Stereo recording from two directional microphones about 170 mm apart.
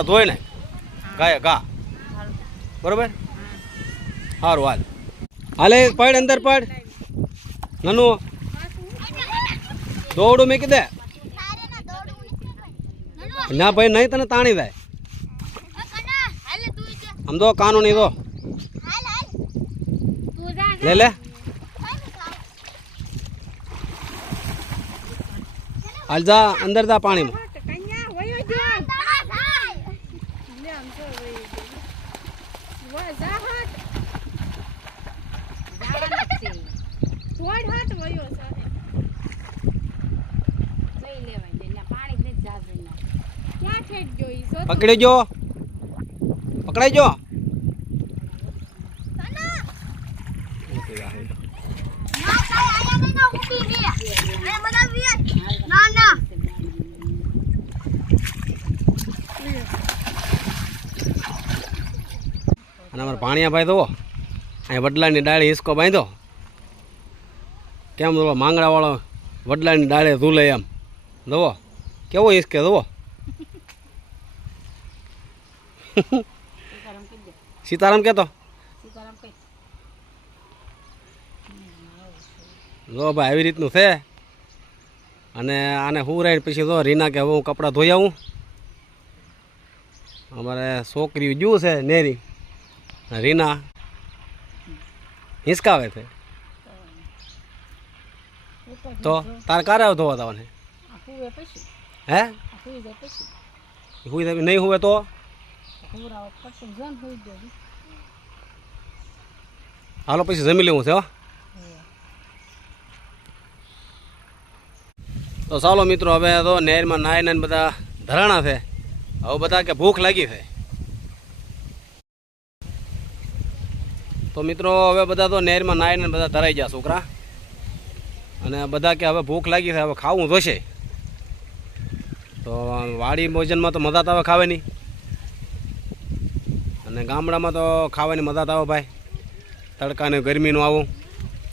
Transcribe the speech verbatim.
હોય ને ગાય ગા બરોબર સારું હાલ હાલે પડ અંદર પડ નાનું દોડું મૂકી દે ના ભાઈ નહીં તને તાણી જાય આમ દો કાનું નહીં દો લે લે હાલ જા અંદર જા પાણીમાં પકડી જો પકડાઈ જો અને અમારે ભાણિયા ભાઈ તો અહીં વડલાની ડાળે હિસકો બાંધો કેમ દો માંગડા વાળો વડલાની ડાળે ઝૂલે એમ દવો કેવો હિસકે દવો સીતારામ કેતો જો ભાઈ આવી રીતનું છે અને આને હું રાઈડ પછી જો રીના કે હવે હું કપડાં ધોઈ આવું અમારે છોકરી જુ છે નેરી રીના હિંચકાવે છે તો તારે કારે આવ ધોવા તાવાને હે હુઈ નહીં હુવે તો હાલો પછી જમી લેવું છે હો તો ચાલો મિત્રો હવે તો નહેરમાં નાય નાય બધા ધરાણા છે હવે બધા કે ભૂખ લાગી છે તો મિત્રો હવે બધા તો નહેરમાં નાય નાય બધા ધરાઈ ગયા છોકરા અને બધા કે હવે ભૂખ લાગી છે હવે ખાવું જોશે તો વાડી ભોજનમાં તો મજા તો હવે ખાવે નહીં અને ગામડામાં તો ખાવાની મજા આવે ભાઈ તડકાને ગરમીનું આવું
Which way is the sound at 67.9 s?
10° right (ahead or behind).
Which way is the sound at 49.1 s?
5° right (ahead or behind).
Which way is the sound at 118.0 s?
Centre (ahead or behind).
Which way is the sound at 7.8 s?
5° left (ahead or behind).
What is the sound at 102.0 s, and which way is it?
Speech, 5° right (ahead or behind).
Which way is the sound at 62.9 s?
5° left (ahead or behind).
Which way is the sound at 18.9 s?
20° left (ahead or behind).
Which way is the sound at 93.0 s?
5° left (ahead or behind).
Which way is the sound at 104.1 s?
Centre (ahead or behind).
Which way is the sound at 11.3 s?
20° left (ahead or behind).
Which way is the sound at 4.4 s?
Centre (ahead or behind).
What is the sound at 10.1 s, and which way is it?
Speech, centre (ahead or behind).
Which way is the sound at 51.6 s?
50° right (ahead or behind).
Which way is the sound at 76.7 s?
Centre (ahead or behind).